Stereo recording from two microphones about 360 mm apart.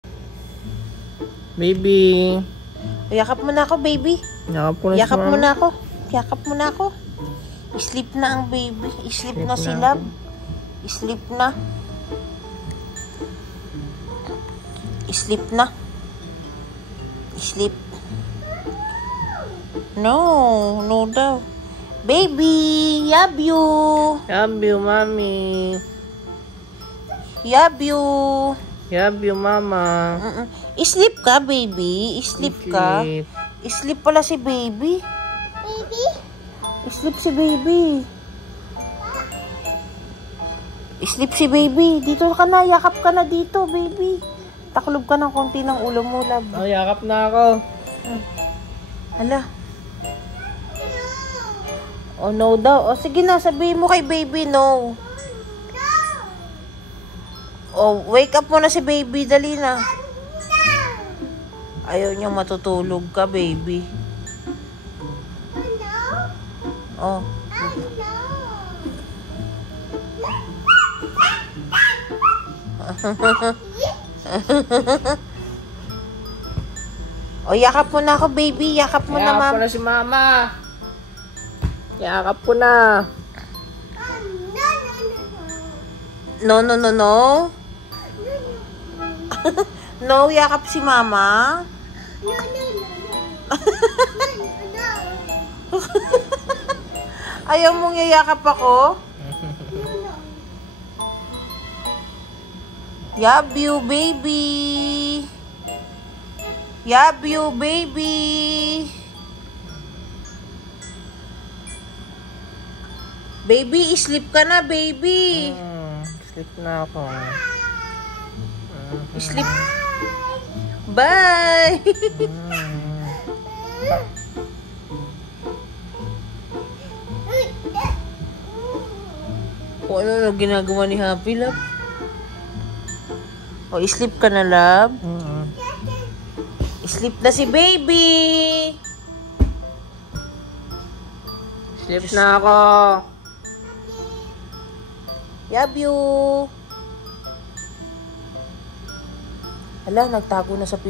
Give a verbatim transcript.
Baby. Yakap mo na ako, baby. Yakap ko na Yakap mo na ako. Yakap mo na ako. Sleep na ang baby. Sleep, Sleep na si Love. Sleep na. Sleep na. Sleep. No. No daw. Baby. Love you. Love you, mommy. Love you. Love you, mama. Mm-mm. Sleep ka, baby. Sleep, Sleep ka. Sleep pala si baby. Baby? Sleep si baby. Sleep si baby. Dito ka na. Yakap ka na dito, baby. Taklob ka ng konti ng ulo mo, love. Oh, yakap na ako. Hmm. Hala. Oh, no daw. Oh, sige na. Sabihin mo kay baby, no. Oh, wake up mo na si baby. Dali na. Ayaw niyang matutulog ka, baby. Oh. Oh, yakap mo na ako, baby. Yakap mo yakap na, ma'am. Yakap ko na si mama. Yakap ko na. No, no, no, no. No, yakap si mama. No, no, no, no. Ayaw mong yayakap ako? Love you, baby. Love you, baby. Baby, sleep ka na, baby. Hmm, sleep na ako. Sleep. Bye. O, ano na ginagawa ni Happy, love? O, sleep ka na, love? Mm-hmm. Sleep na si baby. Sleep Just... na ako. Love you. Hala, nagtago na sa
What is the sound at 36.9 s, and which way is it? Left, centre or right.
A child's voice, centre.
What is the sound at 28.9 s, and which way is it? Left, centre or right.
Music, right.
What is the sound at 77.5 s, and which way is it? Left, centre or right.
Speech, centre.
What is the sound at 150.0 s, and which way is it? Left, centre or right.
A woman's voice, centre.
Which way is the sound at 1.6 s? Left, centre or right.
Centre.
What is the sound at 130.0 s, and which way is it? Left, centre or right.
A woman's voice, centre.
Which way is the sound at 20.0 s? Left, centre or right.
Centre.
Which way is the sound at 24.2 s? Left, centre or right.
Right.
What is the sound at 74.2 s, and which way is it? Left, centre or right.
Speech, centre.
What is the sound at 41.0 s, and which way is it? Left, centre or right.
A child's voice, centre.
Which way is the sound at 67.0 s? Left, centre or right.
Centre.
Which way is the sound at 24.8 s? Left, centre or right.
Right.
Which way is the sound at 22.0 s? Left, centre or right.
Centre.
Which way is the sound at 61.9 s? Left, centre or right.
Centre.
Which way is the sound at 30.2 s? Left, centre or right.
Centre.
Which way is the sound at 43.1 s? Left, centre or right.
Centre.